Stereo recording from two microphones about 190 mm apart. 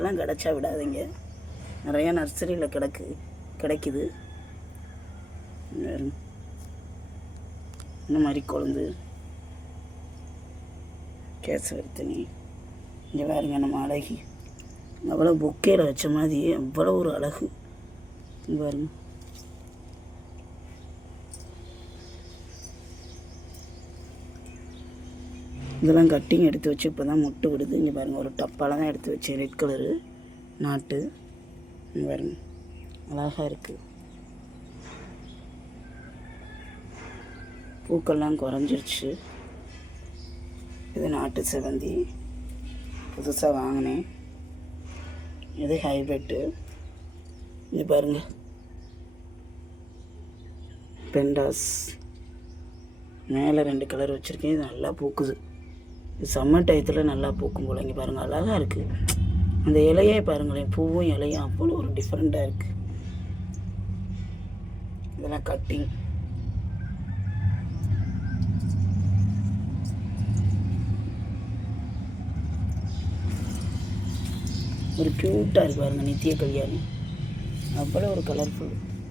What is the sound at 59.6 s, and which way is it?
Speech, centre (ahead or behind).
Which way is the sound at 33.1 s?
20° right (ahead or behind).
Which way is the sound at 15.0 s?
15° right (ahead or behind).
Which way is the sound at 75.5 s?
Centre (ahead or behind).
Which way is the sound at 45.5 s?
Centre (ahead or behind).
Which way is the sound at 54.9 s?
20° right (ahead or behind).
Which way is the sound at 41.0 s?
5° right (ahead or behind).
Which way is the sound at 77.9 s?
5° right (ahead or behind).